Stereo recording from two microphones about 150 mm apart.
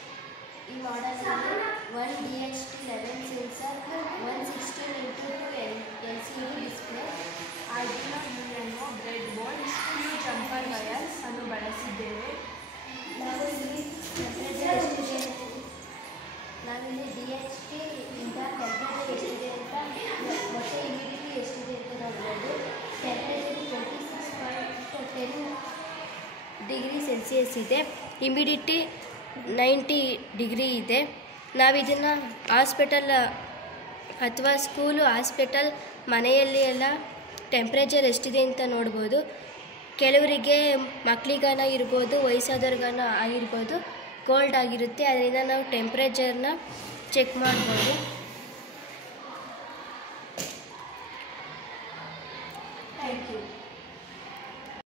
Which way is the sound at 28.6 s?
90° left.